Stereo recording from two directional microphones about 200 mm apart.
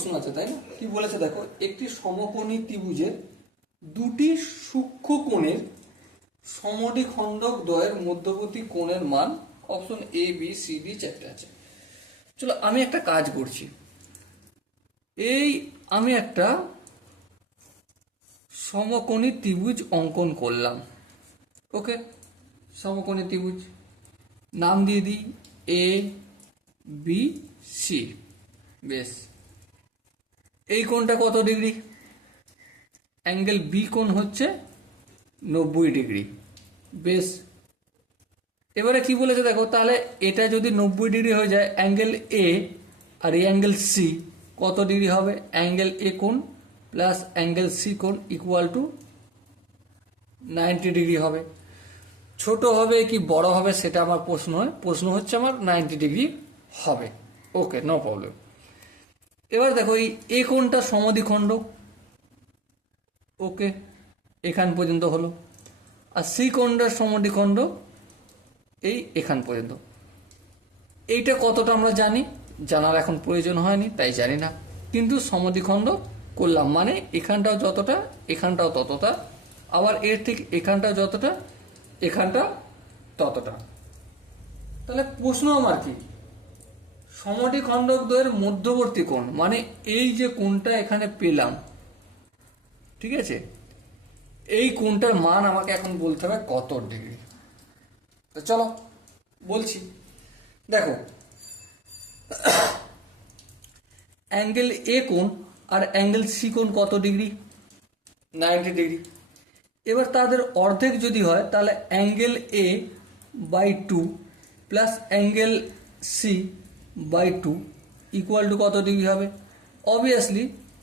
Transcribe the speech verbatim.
প্রশ্ন আছে তাই না? কি বলেছে দেখো, একটি সমকোণী ত্রিভুজের দুটি সূক্ষ্ম কোণের সমদ্বিখণ্ডক দ্বয়ের মধ্যবর্তী কোণের মান option A B C D চারটে আছে। চলো আমি একটা কাজ করছি, এই আমি একটা সমকোণী ত্রিভুজ অঙ্কন করলাম। ওকে, সমকোণী ত্রিভুজ নাম দিয়ে দিই এ বি সি। বেশ, এই কোণটা কত ডিগ্রি? অ্যাঙ্গেল বি কোণ হচ্ছে নব্বই ডিগ্রি। বেশ, এবারে কি বলেছে দেখো, তাহলে এটা যদি নব্বই ডিগ্রি হয়ে যায়, অ্যাঙ্গেল এ আর এই অ্যাঙ্গেল সি কত ডিগ্রি হবে? অ্যাঙ্গেল এ কোণ প্লাস অ্যাঙ্গেল সি কোণ ইকুয়াল টু নাইনটি ডিগ্রি হবে। ছোট হবে কি বড় হবে সেটা আমার প্রশ্ন নয়, প্রশ্ন হচ্ছে আমার নাইনটি ডিগ্রি হবে। ওকে, নো প্রবলেম। এবার দেখো এই এ কোণটা সমদ্বিখণ্ডক। ওকে, এখান পর্যন্ত হলো। আর সি কোণটা সমদ্বিখণ্ডক এই এখান পর্যন্ত। এইটা কতটা আমরা জানি, জানার এখন প্রয়োজন হয়নি, তাই জানি না, কিন্তু সমদ্বিখণ্ডক করলাম মানে এখানটাও যতটা এখানটাও ততটা, আবার এর ঠিক এখানটাও যতটা এখানটা ততটা। তাহলে প্রশ্ন আমার কি, সমদ্বিখণ্ডক দ্বয়ের মধ্যবর্তী কোণ মানে এই যে কোণটা এখানে পেলাম, ঠিক আছে, এই কোণটার মান আমাকে এখন বলতে হবে কত ডিগ্রি। তো চলো বলছি। দেখো, অ্যাঙ্গেল এ কোণ আর অ্যাঙ্গেল সি কোণ কত ডিগ্রি? Ninety degree. এবার তাদের অর্ধেক যদি হয় তাহলে angle A by two plus angle C by two equal to কত ডিগ্রি হবে? অবভিয়াসলি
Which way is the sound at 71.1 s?
45° right (ahead or behind).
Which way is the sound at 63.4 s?
45° right (ahead or behind).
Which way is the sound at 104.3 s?
50° right (ahead or behind).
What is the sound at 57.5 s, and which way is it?
Speech, 45° right (ahead or behind).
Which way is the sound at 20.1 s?
50° right (ahead or behind).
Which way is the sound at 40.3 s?
50° right (ahead or behind).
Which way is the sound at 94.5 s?
40° right (ahead or behind).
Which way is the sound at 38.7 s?
45° right (ahead or behind).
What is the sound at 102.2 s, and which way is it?
Cough, 25° right (ahead or behind).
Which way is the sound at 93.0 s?
45° right (ahead or behind).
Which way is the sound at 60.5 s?
50° right (ahead or behind).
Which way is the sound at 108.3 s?
35° right (ahead or behind).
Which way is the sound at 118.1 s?
50° right (ahead or behind).